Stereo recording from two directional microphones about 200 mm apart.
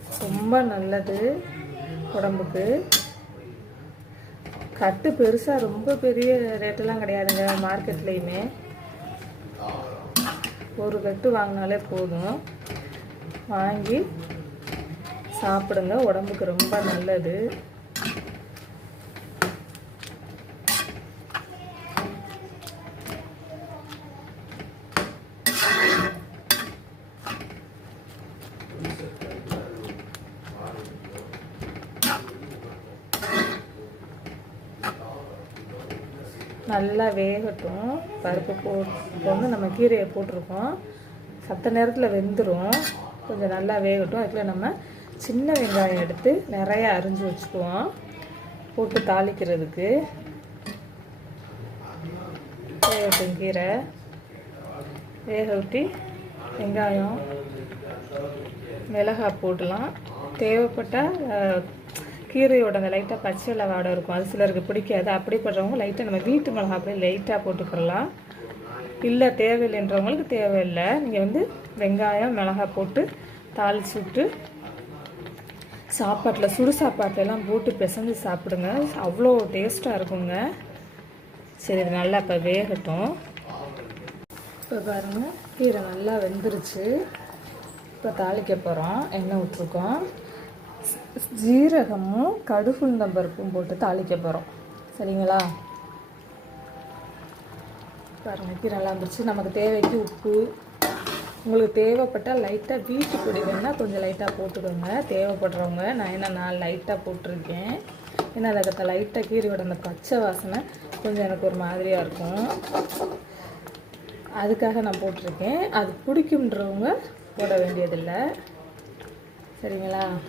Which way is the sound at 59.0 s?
5° left (ahead or behind).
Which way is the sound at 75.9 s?
15° left (ahead or behind).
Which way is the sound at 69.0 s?
10° left (ahead or behind).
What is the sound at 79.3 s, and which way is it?
Speech, 10° left (ahead or behind).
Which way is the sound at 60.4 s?
5° left (ahead or behind).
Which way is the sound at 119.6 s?
20° right (ahead or behind).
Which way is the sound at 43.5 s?
15° right (ahead or behind).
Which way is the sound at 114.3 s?
15° right (ahead or behind).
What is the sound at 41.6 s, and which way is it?
A woman's voice, 10° right (ahead or behind).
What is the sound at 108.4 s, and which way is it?
Speech, 15° right (ahead or behind).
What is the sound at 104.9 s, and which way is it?
Speech, 15° right (ahead or behind).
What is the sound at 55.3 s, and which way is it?
Speech, 5° right (ahead or behind).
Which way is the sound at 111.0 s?
15° right (ahead or behind).